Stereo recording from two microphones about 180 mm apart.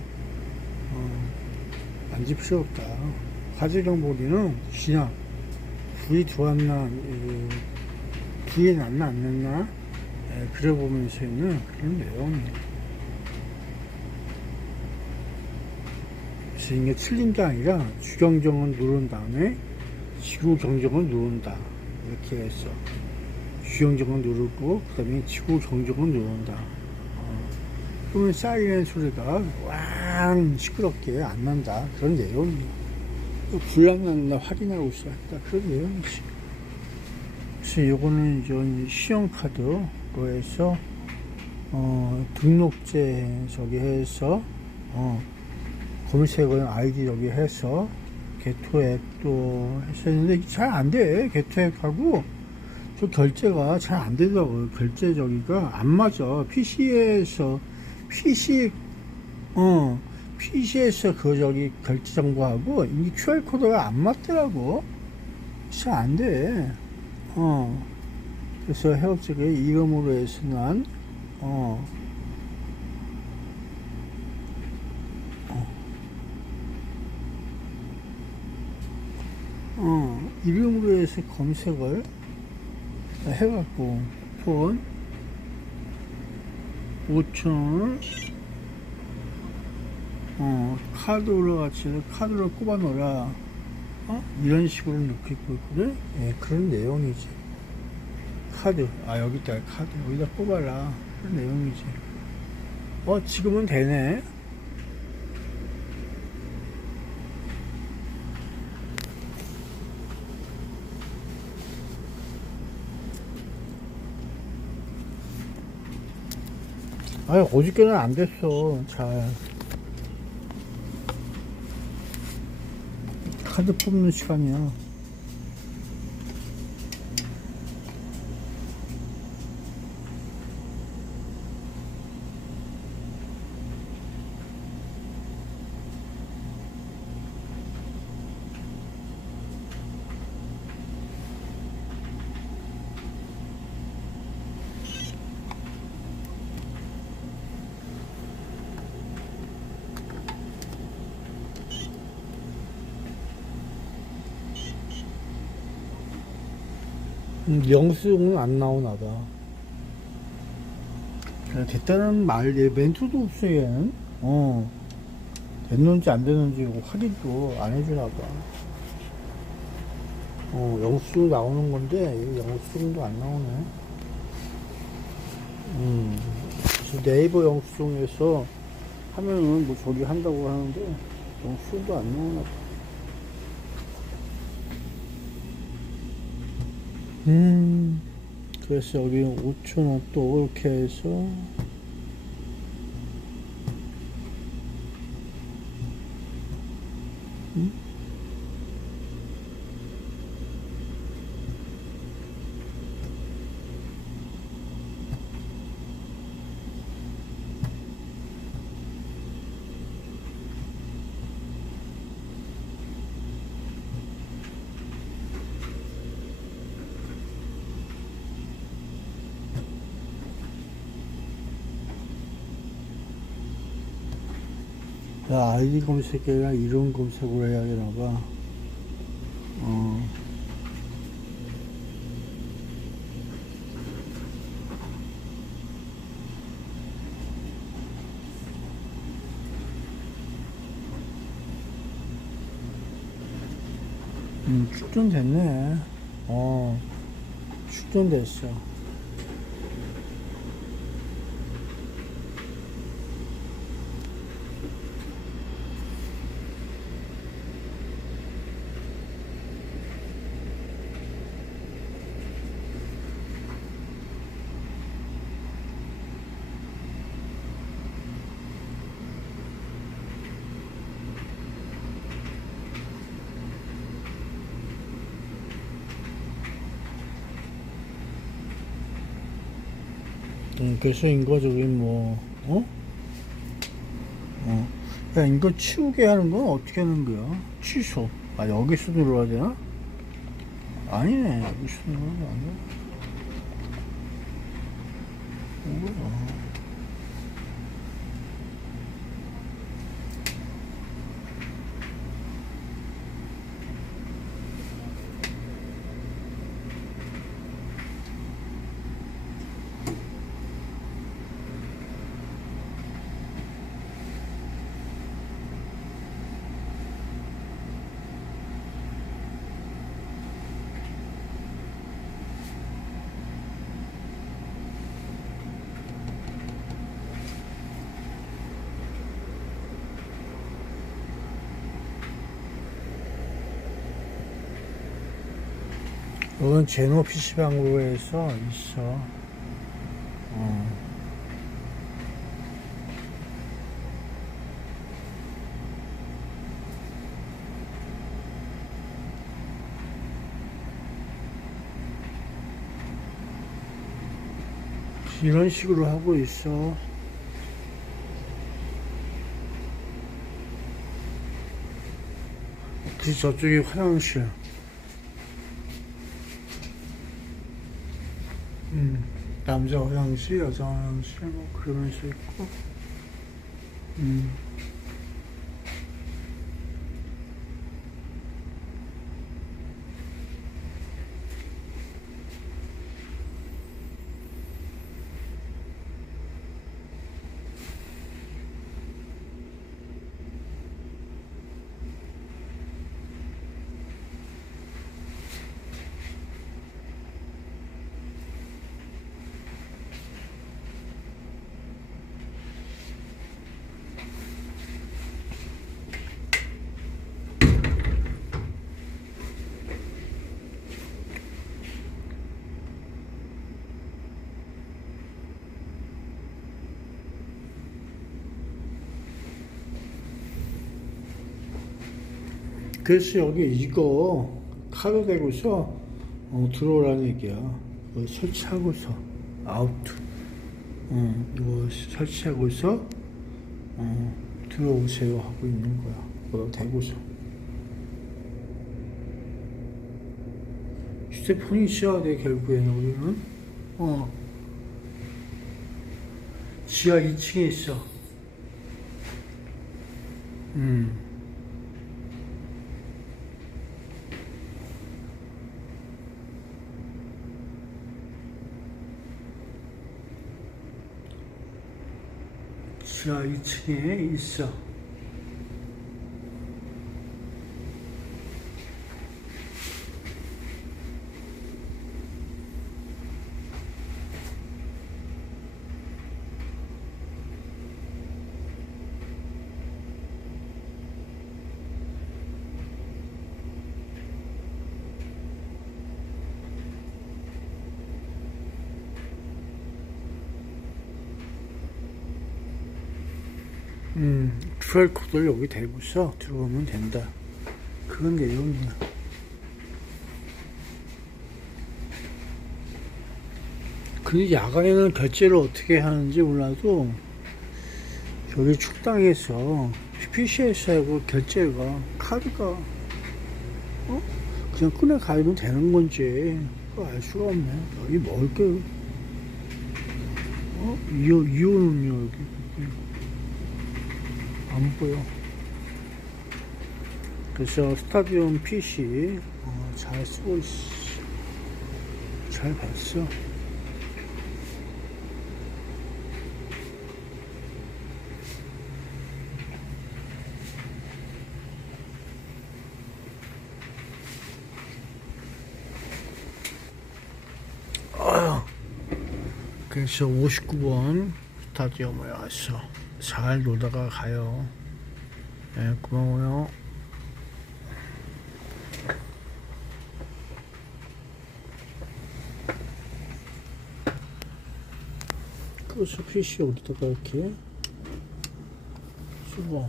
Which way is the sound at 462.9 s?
10° right (ahead or behind).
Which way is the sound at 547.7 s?
10° right (ahead or behind).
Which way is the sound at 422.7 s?
20° right (ahead or behind).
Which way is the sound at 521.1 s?
10° right (ahead or behind).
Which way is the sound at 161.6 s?
10° right (ahead or behind).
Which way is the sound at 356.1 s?
20° right (ahead or behind).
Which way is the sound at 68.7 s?
20° right (ahead or behind).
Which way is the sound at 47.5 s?
15° right (ahead or behind).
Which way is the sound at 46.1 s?
20° right (ahead or behind).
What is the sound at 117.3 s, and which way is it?
Speech, 5° right (ahead or behind).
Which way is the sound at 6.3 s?
15° right (ahead or behind).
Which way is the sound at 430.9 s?
5° right (ahead or behind).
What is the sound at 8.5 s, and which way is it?
A man's voice, 15° right (ahead or behind).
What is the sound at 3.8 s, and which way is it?
A man's voice, 15° right (ahead or behind).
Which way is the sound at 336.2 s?
20° right (ahead or behind).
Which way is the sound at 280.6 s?
40° right (ahead or behind).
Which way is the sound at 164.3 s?
20° right (ahead or behind).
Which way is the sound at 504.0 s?
30° right (ahead or behind).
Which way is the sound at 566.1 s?
30° right (ahead or behind).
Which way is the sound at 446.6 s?
10° right (ahead or behind).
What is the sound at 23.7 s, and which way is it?
Speech, 10° right (ahead or behind).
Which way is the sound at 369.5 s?
10° right (ahead or behind).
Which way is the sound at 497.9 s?
15° right (ahead or behind).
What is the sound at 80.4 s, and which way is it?
Speech, 10° right (ahead or behind).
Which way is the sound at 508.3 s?
20° right (ahead or behind).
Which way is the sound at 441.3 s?
10° right (ahead or behind).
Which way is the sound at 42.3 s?
20° right (ahead or behind).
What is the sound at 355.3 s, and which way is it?
Speech, 10° right (ahead or behind).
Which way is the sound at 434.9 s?
25° right (ahead or behind).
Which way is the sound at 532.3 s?
20° right (ahead or behind).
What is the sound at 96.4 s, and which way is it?
Speech, 20° right (ahead or behind).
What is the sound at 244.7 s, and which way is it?
Speech, 15° right (ahead or behind).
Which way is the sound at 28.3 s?
15° right (ahead or behind).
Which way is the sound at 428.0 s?
40° right (ahead or behind).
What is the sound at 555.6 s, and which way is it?
Speech, 10° right (ahead or behind).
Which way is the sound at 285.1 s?
20° right (ahead or behind).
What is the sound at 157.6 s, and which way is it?
Speech, 30° right (ahead or behind).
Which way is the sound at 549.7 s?
5° right (ahead or behind).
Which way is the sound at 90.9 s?
10° right (ahead or behind).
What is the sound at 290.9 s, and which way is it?
Speech, 10° right (ahead or behind).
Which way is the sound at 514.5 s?
20° right (ahead or behind).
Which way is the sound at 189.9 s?
40° right (ahead or behind).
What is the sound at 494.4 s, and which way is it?
Speech, 10° right (ahead or behind).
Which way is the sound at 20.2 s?
5° right (ahead or behind).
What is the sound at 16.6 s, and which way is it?
A man's voice, 15° right (ahead or behind).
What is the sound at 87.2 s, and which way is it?
Speech, 10° right (ahead or behind).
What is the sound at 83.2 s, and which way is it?
Speech, 20° right (ahead or behind).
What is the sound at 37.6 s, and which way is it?
Speech, 15° right (ahead or behind).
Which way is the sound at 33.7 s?
35° right (ahead or behind).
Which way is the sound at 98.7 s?
15° right (ahead or behind).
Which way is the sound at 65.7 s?
20° right (ahead or behind).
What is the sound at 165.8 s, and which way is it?
Speech, 15° right (ahead or behind).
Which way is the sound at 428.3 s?
20° right (ahead or behind).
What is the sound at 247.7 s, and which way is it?
Speech, 20° right (ahead or behind).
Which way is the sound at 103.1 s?
10° right (ahead or behind).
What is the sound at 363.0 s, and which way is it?
Speech, 15° right (ahead or behind).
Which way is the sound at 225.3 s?
20° right (ahead or behind).